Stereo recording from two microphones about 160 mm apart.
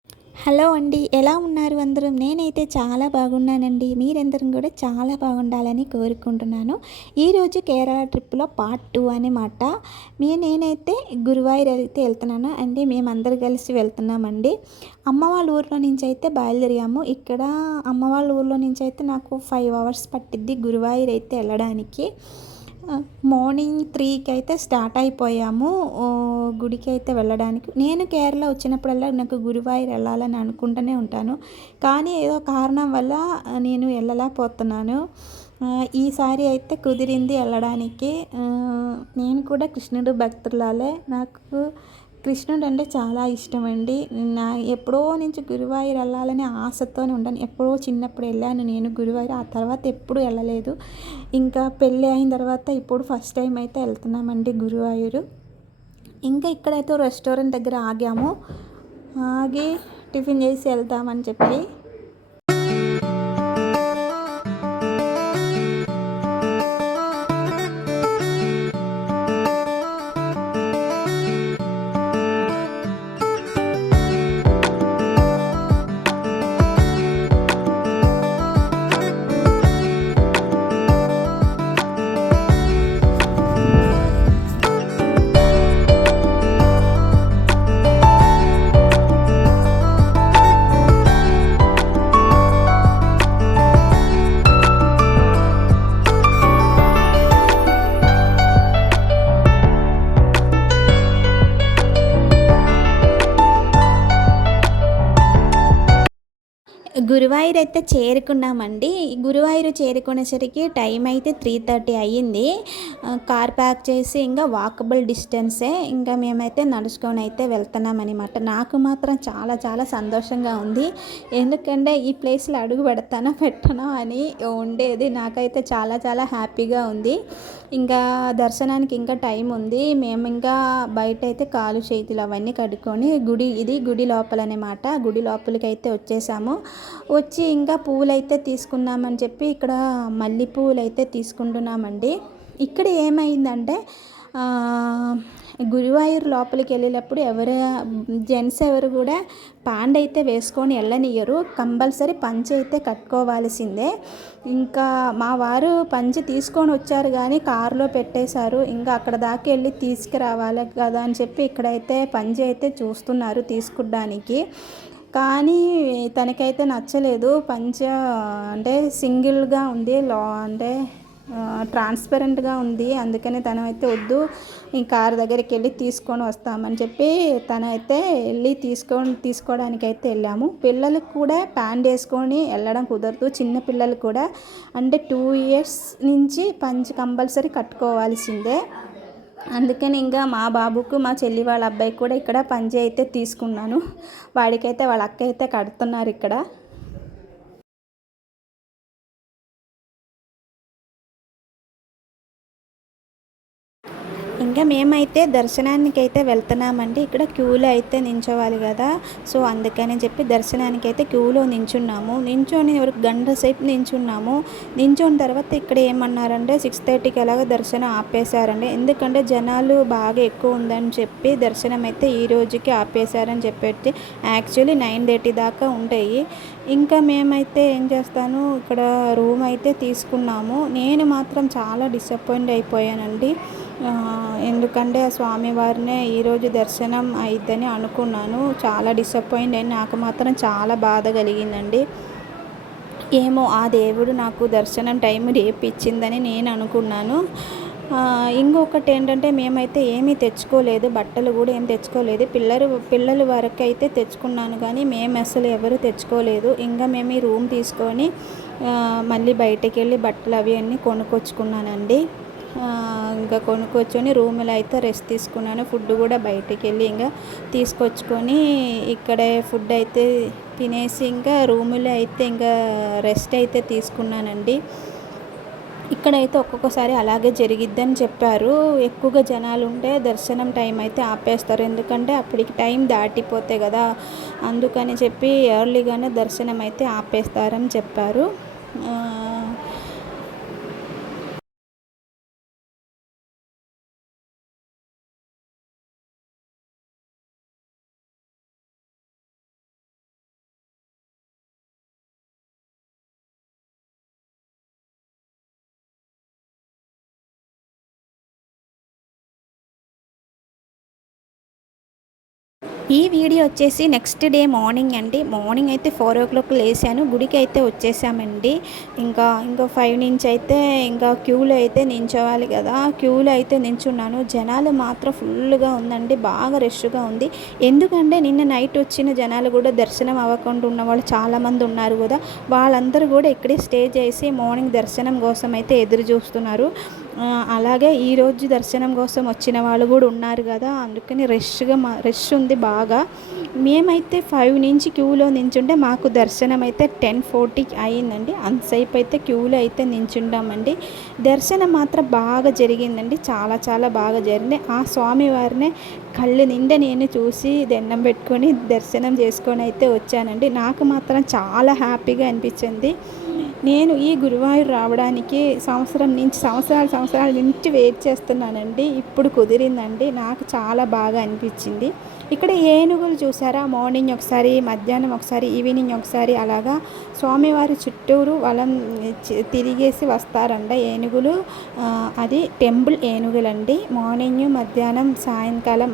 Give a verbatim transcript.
Hello అండి, ఎలా ఉన్నారు అందరూ? నేనైతే చాలా బాగున్నానండి. మీరందరం కూడా చాలా బాగుండాలని కోరుకుంటున్నాను. ఈరోజు కేరళ ట్రిప్లో పార్ట్ టూ అనమాట. మీ నేనైతే గురువాయూర్ అయితే వెళ్తున్నాను అంటే మేమందరూ కలిసి వెళ్తున్నామండి. అమ్మ వాళ్ళ ఊర్లో నుంచి అయితే బయలుదేరాము. ఇక్కడ అమ్మ వాళ్ళ ఊర్లో నుంచి అయితే నాకు ఫైవ్ అవర్స్ పట్టిద్ది గురువాయూర్ అయితే వెళ్ళడానికి. మార్నింగ్ త్రీకి అయితే స్టార్ట్ అయిపోయాము గుడికి అయితే వెళ్ళడానికి. నేను కేరళ వచ్చినప్పుడల్లా నాకు గురువాయూర్ వెళ్ళాలని అనుకుంటూనే ఉంటాను, కానీ ఏదో కారణం వల్ల నేను వెళ్ళలేకపోతున్నాను. ఈసారి అయితే కుదిరింది వెళ్ళడానికి. నేను కూడా కృష్ణుడు భక్తురాలే. నాకు కృష్ణుడు అంటే చాలా ఇష్టం అండి. నా ఎప్పుడో నుంచి గురువాయూర్ వెళ్ళాలని ఆశతోనే ఉంటాను. ఎప్పుడో చిన్నప్పుడు వెళ్ళాను నేను గురువాయూర్, ఆ తర్వాత ఎప్పుడు వెళ్ళలేదు. ఇంకా పెళ్ళి అయిన తర్వాత ఇప్పుడు ఫస్ట్ టైం అయితే వెళ్తున్నామండి గురువాయూర్. ఇంకా ఇక్కడైతే రెస్టారెంట్ దగ్గర ఆగాము. ఆగి టిఫిన్ చేసి వెళ్తామని చెప్పి గురువాయూర్ అయితే చేరుకున్నామండి. గురువాయూర్ చేరుకునేసరికి టైం అయితే త్రీ థర్టీ అయ్యింది. కార్ ప్యాక్ చేసి ఇంకా వాకబుల్ డిస్టెన్సే, ఇంకా మేమైతే నడుచుకొని అయితే వెళ్తున్నాం అనమాట. నాకు మాత్రం చాలా చాలా సంతోషంగా ఉంది, ఎందుకంటే ఈ ప్లేస్లో అడుగు పెడతానో పెట్టనో అని ఉండేది. నాకైతే చాలా చాలా హ్యాపీగా ఉంది. ఇంకా దర్శనానికి ఇంకా టైం ఉంది. మేము ఇంకా బయట అయితే కాలు చేతులు అవన్నీ కడుక్కొని గుడి ఇది గుడి లోపలనమాట గుడి లోపలికి అయితే వచ్చేసాము. వచ్చి ఇంకా పువ్వులు అయితే తీసుకున్నామని చెప్పి ఇక్కడ మల్లె పువ్వులు అయితే తీసుకుంటున్నామండి. ఇక్కడ ఏమైందంటే గురువాయూర్ లోపలికి వెళ్ళేటప్పుడు ఎవరు జెంట్స్ ఎవరు కూడా పాండ్ అయితే వేసుకొని వెళ్ళనియ్యరు. కంపల్సరీ పంచె అయితే కట్టుకోవాల్సిందే. ఇంకా మా వారు పంచె తీసుకొని వచ్చారు కానీ కారులో పెట్టేశారు. ఇంకా అక్కడ దాకా వెళ్ళి తీసుకురావాలి కదా అని చెప్పి ఇక్కడైతే పంచె అయితే చూస్తున్నారు తీసుకోవడానికి. కానీ తనకైతే నచ్చలేదు. పంచ అంటే సింగిల్గా ఉంది, లా అంటే ట్రాన్స్పరెంట్గా ఉంది. అందుకని తనైతే వద్దు, ఈ కారు దగ్గరికి వెళ్ళి తీసుకొని వస్తామని చెప్పి తనైతే వెళ్ళి తీసుకొని తీసుకోవడానికి అయితే వెళ్ళాము. పిల్లలకు కూడా ప్యాంట్ వేసుకొని వెళ్ళడం కుదరదు, చిన్న పిల్లలు కూడా. అంటే టూ ఇయర్స్ నుంచి పంచ్ కంపల్సరీ కట్టుకోవాల్సిందే. అందుకని ఇంకా మా బాబుకు మా చెల్లి వాళ్ళ అబ్బాయికి కూడా ఇక్కడ పంచె అయితే తీసుకున్నాను. వాడికైతే వాళ్ళ అక్క అయితే కడుతున్నారు ఇక్కడ. ఇంకా మేమైతే దర్శనానికి అయితే వెళ్తున్నామండి. ఇక్కడ క్యూలో అయితే నించోవాలి కదా, సో అందుకని చెప్పి దర్శనానికి అయితే క్యూలో నించున్నాము. నించొని ఒక గంట సేపు నించున్నాము. నించున్న తర్వాత ఇక్కడ ఏమన్నారంటే సిక్స్ థర్టీకి అలాగా దర్శనం ఆపేశారండి. ఎందుకంటే జనాలు బాగా ఎక్కువ ఉందని చెప్పి దర్శనం అయితే ఈ రోజుకి ఆపేశారని చెప్పేసి యాక్చువల్లీ నైన్ థర్టీ దాకా ఉంటాయి. ఇంకా మేమైతే ఏం చేస్తాను, ఇక్కడ రూమ్ అయితే తీసుకున్నాము. నేను మాత్రం చాలా డిసప్పాయింట్ అయిపోయానండి. ఎందుకంటే ఆ స్వామివారినే ఈరోజు దర్శనం అయిద్దని అనుకున్నాను. చాలా డిసప్పాయింట్ అయ్యి నాకు మాత్రం చాలా బాధ కలిగిందండి. ఏమో ఆ దేవుడు నాకు దర్శనం టైం రేపు ఇచ్చిందని నేను అనుకున్నాను. ఇంకొకటి ఏంటంటే మేమైతే ఏమీ తెచ్చుకోలేదు, బట్టలు కూడా ఏం తెచ్చుకోలేదు. పిల్లలు పిల్లల వరకు అయితే తెచ్చుకున్నాను కానీ మేము అసలు ఎవరు తెచ్చుకోలేదు. ఇంకా మేము ఈ రూమ్ తీసుకొని మళ్ళీ బయటకు వెళ్ళి బట్టలు అవి అన్నీ కొనుక్కొచ్చుకున్నానండి. ఇంకా కొనుక్కొచ్చుకొని రూమ్లో అయితే రెస్ట్ తీసుకున్నాను. ఫుడ్ కూడా బయటకు వెళ్ళి ఇంకా తీసుకొచ్చుకొని ఇక్కడే ఫుడ్ అయితే తినేసి ఇంకా రూములో అయితే ఇంకా రెస్ట్ అయితే తీసుకున్నానండి. ఇక్కడైతే ఒక్కొక్కసారి అలాగే జరిగిద్దని చెప్పారు. ఎక్కువగా జనాలు ఉంటే దర్శనం టైం అయితే ఆపేస్తారు, ఎందుకంటే అప్పటికి టైం దాటిపోతే కదా, అందుకని చెప్పి ఎర్లీగానే దర్శనం అయితే ఆపేస్తారని చెప్పారు. ఈ వీడియో వచ్చేసి నెక్స్ట్ డే మార్నింగ్ అండి. మార్నింగ్ అయితే ఫోర్ ఓ క్లాక్ లేసాను, గుడికి అయితే వచ్చేసామండి. ఇంకా ఇంకా ఫైవ్ నుంచి అయితే ఇంకా క్యూలో అయితే నించోవాలి కదా, క్యూలో అయితే నించున్నాను. జనాలు మాత్రం ఫుల్గా ఉందండి, బాగా రష్గా ఉంది. ఎందుకంటే నిన్న నైట్ వచ్చిన జనాలు కూడా దర్శనం అవ్వకుండా ఉన్న వాళ్ళు చాలామంది ఉన్నారు కదా, వాళ్ళందరూ కూడా ఇక్కడే స్టే చేసి మార్నింగ్ దర్శనం కోసం అయితే ఎదురు చూస్తున్నారు. అలాగే ఈరోజు దర్శనం కోసం వచ్చిన వాళ్ళు కూడా ఉన్నారు కదా, అందుకని రష్గా రష్ ఉంది బాగా. మేమైతే ఫైవ్ నుంచి క్యూలో నించుంటే మాకు దర్శనం అయితే టెన్ ఫార్టీకి అయ్యిందండి. అంతసేపు అయితే క్యూలో అయితే నించుంటామండి. దర్శనం మాత్రం బాగా జరిగిందండి, చాలా చాలా బాగా జరిగింది. ఆ స్వామివారినే కళ్ళు నిండా నేను చూసి దండం పెట్టుకొని దర్శనం చేసుకొని అయితే వచ్చానండి. నాకు మాత్రం చాలా హ్యాపీగా అనిపించింది. నేను ఈ గురువాయూర్ రావడానికి సంవత్సరం నుంచి సంవత్సరాల సంవత్సరాల నుంచి వెయిట్ చేస్తున్నానండి. ఇప్పుడు కుదిరిందండి, నాకు చాలా బాగా అనిపించింది. ఇక్కడ ఏనుగులు చూసారా, మార్నింగ్ ఒకసారి, మధ్యాహ్నం ఒకసారి, ఈవినింగ్ ఒకసారి అలాగా స్వామివారి చుట్టూరు వలం తిరిగేసి వస్తారంట ఏనుగులు. అది టెంపుల్ ఏనుగులండి. మార్నింగ్, మధ్యాహ్నం, సాయంకాలం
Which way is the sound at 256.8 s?
30° right (ahead or behind).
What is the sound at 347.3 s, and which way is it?
Speech, 35° right (ahead or behind).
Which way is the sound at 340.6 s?
45° right (ahead or behind).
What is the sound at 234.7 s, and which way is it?
Speech, 35° right (ahead or behind).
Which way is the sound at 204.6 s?
40° right (ahead or behind).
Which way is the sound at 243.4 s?
40° right (ahead or behind).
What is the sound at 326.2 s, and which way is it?
Speech, 40° right (ahead or behind).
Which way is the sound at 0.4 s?
50° right (ahead or behind).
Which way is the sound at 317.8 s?
45° right (ahead or behind).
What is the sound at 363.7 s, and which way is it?
A woman's voice, 35° right (ahead or behind).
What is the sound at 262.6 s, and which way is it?
A woman's voice, 30° right (ahead or behind).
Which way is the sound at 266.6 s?
40° right (ahead or behind).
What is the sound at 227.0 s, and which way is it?
Speech, 40° right (ahead or behind).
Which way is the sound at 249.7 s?
35° right (ahead or behind).